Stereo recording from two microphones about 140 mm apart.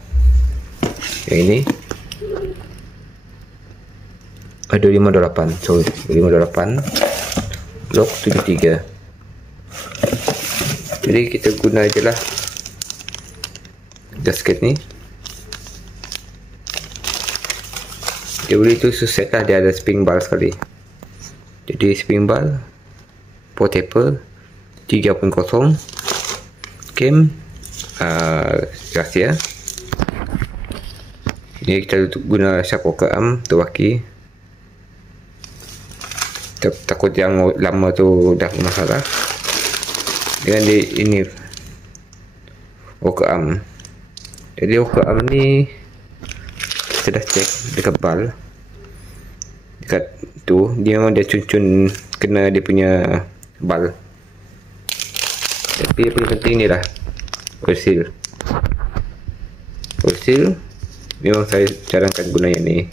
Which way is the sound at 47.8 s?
10° right (ahead or behind).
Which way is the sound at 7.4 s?
10° left (ahead or behind).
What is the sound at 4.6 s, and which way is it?
Speech, 5° right (ahead or behind).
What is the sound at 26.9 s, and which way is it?
Speech, 5° right (ahead or behind).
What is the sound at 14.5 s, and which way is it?
Speech, centre (ahead or behind).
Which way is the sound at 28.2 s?
5° right (ahead or behind).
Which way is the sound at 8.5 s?
10° right (ahead or behind).